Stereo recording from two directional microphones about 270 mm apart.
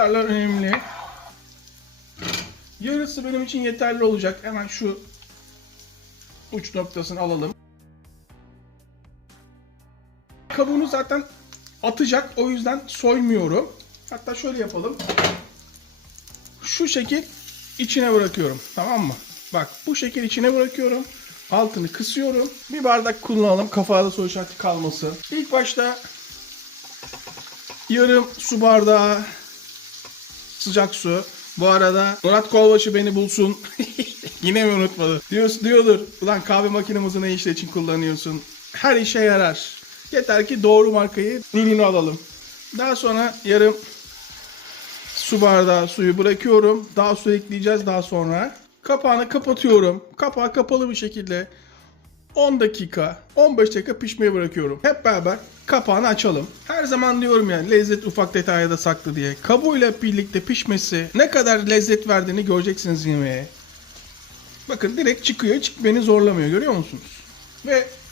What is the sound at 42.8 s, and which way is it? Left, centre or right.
Speech, left.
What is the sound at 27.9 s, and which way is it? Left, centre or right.
Speech, left.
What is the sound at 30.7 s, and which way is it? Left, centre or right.
Speech, left.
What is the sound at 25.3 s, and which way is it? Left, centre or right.
Speech, left.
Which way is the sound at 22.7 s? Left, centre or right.
Centre.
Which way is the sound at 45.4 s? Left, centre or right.
Left.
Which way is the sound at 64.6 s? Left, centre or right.
Left.